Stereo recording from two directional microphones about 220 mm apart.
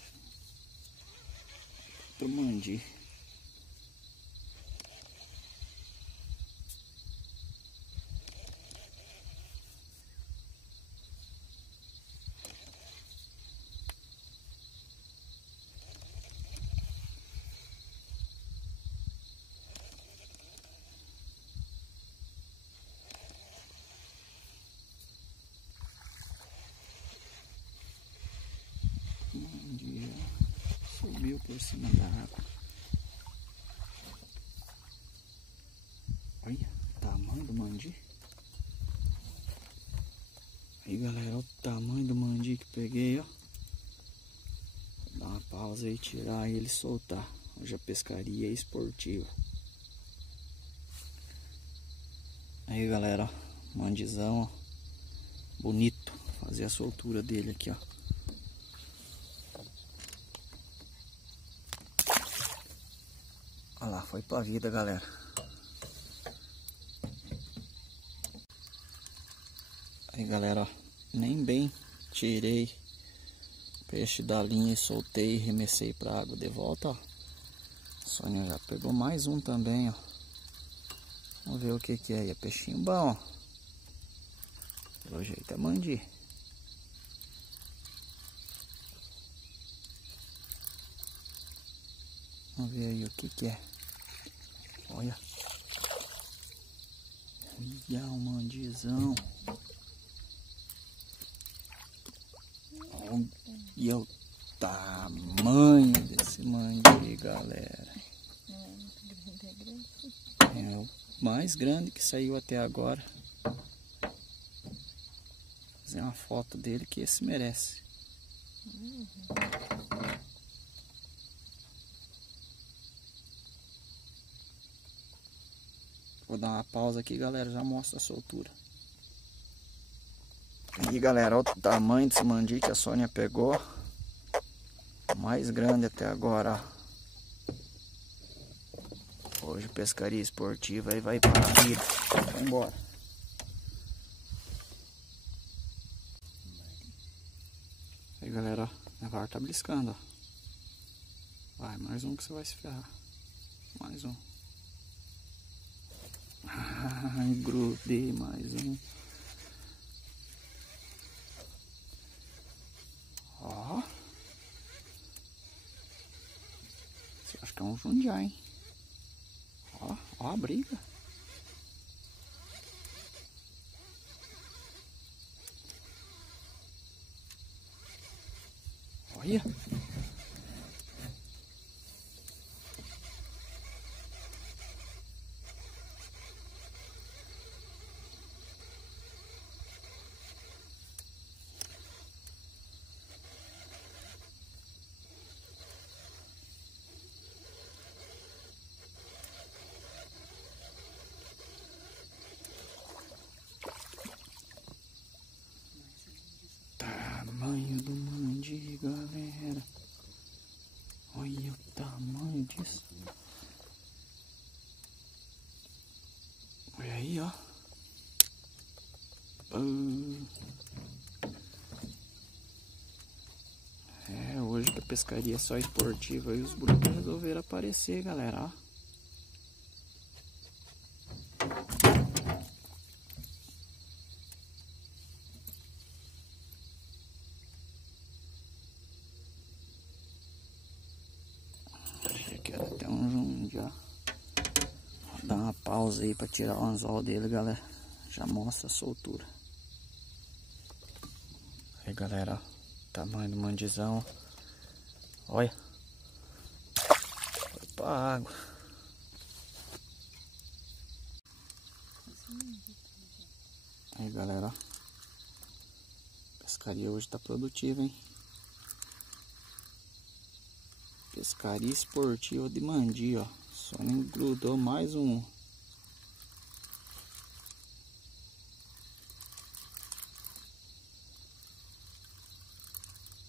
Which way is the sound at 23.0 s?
25° left (ahead or behind).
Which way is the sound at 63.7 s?
15° left (ahead or behind).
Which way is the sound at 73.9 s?
25° right (ahead or behind).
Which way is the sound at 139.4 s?
Centre (ahead or behind).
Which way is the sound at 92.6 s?
15° right (ahead or behind).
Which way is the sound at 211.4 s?
5° left (ahead or behind).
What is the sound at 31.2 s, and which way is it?
Speech, 40° left (ahead or behind).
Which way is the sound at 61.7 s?
5° right (ahead or behind).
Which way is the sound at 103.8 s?
25° right (ahead or behind).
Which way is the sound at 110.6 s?
40° right (ahead or behind).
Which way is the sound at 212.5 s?
5° left (ahead or behind).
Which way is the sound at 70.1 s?
30° right (ahead or behind).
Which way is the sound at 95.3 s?
25° left (ahead or behind).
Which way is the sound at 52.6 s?
35° left (ahead or behind).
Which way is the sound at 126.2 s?
40° right (ahead or behind).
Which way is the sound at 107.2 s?
40° right (ahead or behind).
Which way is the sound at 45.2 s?
30° left (ahead or behind).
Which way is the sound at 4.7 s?
25° left (ahead or behind).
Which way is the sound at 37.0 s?
45° left (ahead or behind).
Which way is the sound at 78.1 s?
20° right (ahead or behind).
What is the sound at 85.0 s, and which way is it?
Speech, 5° right (ahead or behind).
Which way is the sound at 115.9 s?
35° right (ahead or behind).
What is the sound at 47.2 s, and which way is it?
Speech, 35° left (ahead or behind).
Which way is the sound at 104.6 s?
25° right (ahead or behind).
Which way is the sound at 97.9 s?
Centre (ahead or behind).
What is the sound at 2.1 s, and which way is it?
Speech, 40° left (ahead or behind).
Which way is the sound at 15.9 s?
30° left (ahead or behind).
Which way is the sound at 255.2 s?
5° right (ahead or behind).